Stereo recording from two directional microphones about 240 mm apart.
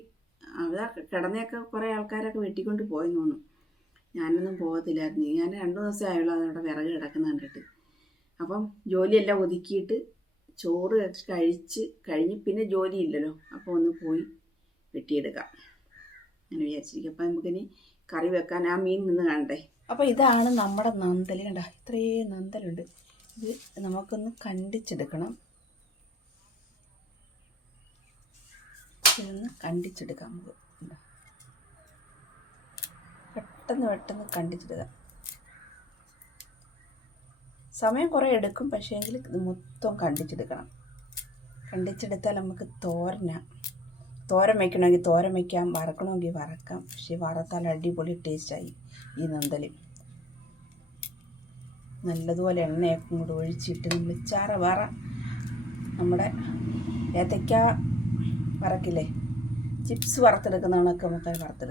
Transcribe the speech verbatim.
അതാ കിടന്നയൊക്കെ കുറേ ആൾക്കാരൊക്കെ വെട്ടിക്കൊണ്ട് പോയെന്ന് തോന്നുന്നു. ഞാനൊന്നും പോകത്തില്ലായിരുന്നു. ഞാൻ രണ്ടു ദിവസം ആയുള്ളൂ അതവിടെ വിറക് കിടക്കുന്ന കണ്ടിട്ട്. അപ്പം ജോലിയെല്ലാം ഒതുക്കിയിട്ട് ചോറ് കഴിച്ച് കഴിഞ്ഞ് പിന്നെ ജോലിയില്ലല്ലോ, അപ്പോൾ ഒന്ന് പോയി വെട്ടിയെടുക്കാം അങ്ങനെ വിചാരിച്ചിരിക്കും. അപ്പം നമുക്കിനി കറി വെക്കാൻ ആ മീൻ നിന്ന് കാണണ്ടേ. അപ്പോൾ ഇതാണ് നമ്മുടെ നന്തൽ. കണ്ട ഇത്രയും നന്തലുണ്ട്. ഇത് നമുക്കൊന്ന് കണ്ടിച്ചെടുക്കണം. ഇതൊന്ന് കണ്ടിച്ചെടുക്കാം നമുക്ക്. പെട്ടെന്ന് പെട്ടെന്ന് കണ്ടിച്ചെടുക്കാം. സമയം കുറേ എടുക്കും, പക്ഷേ എങ്കിൽ ഇത് മൊത്തം കണ്ടിച്ചെടുക്കണം. കണ്ടിച്ചെടുത്താൽ നമുക്ക് തോരന തോരൻ വയ്ക്കണമെങ്കിൽ തോരൻ വയ്ക്കാം, വറക്കണമെങ്കിൽ വറക്കാം. പക്ഷേ വറത്താൽ അടിപൊളി ടേസ്റ്റായി ഈ നന്തൽ. നല്ലതുപോലെ എണ്ണയൊക്കെ കൂടെ ഒഴിച്ചിട്ട് നമ്മൾ ചാറ വറ നമ്മുടെ ഏത്തയ്ക്ക വറക്കില്ലേ, ചിപ്സ് വറുത്തെടുക്കുന്നതാണൊക്കെ നമുക്ക് വറുത്തെടുക്കാം.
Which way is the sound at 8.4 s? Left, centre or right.
Centre.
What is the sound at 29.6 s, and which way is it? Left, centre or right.
Speech, left.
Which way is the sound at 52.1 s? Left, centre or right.
Left.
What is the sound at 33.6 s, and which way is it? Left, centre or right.
Speech, left.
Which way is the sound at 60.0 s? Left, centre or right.
Left.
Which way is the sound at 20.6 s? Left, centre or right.
Left.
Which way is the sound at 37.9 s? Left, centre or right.
Left.